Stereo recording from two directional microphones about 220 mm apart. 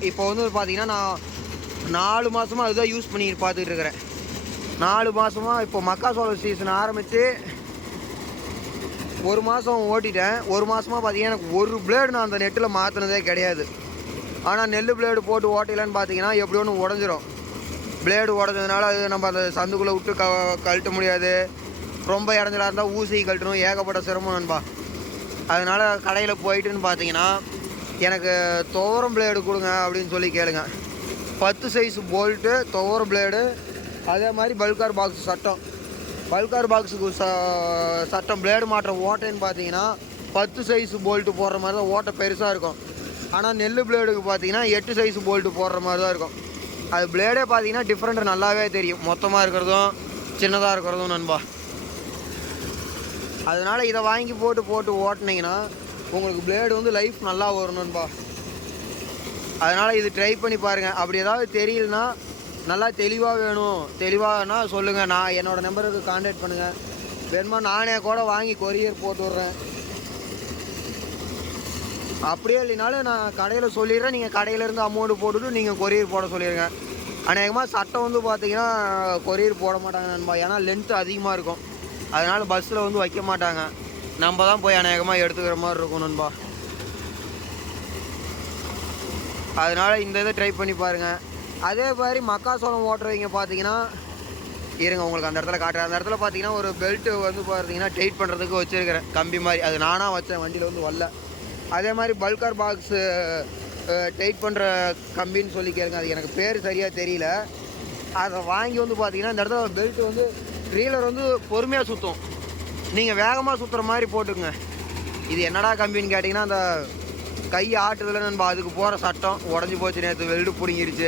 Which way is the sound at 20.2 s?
5° left (ahead or behind).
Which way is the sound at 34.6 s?
15° left (ahead or behind).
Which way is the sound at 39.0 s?
20° left (ahead or behind).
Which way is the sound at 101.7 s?
15° left (ahead or behind).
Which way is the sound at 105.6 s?
20° left (ahead or behind).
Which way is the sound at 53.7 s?
15° left (ahead or behind).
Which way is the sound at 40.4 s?
20° left (ahead or behind).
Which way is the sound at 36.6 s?
5° left (ahead or behind).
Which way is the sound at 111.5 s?
5° left (ahead or behind).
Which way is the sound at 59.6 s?
10° left (ahead or behind).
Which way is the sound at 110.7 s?
20° left (ahead or behind).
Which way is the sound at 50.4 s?
5° left (ahead or behind).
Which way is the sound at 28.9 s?
5° left (ahead or behind).